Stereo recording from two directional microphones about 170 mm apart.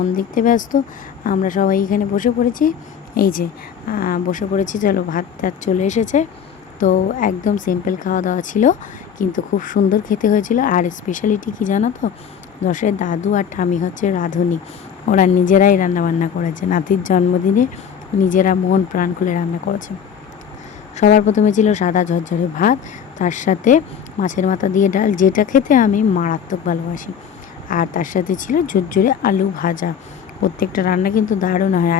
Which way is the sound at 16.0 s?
50° left (ahead or behind).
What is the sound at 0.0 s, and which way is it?
Speech, 55° left (ahead or behind).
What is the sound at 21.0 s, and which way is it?
Speech, 45° left (ahead or behind).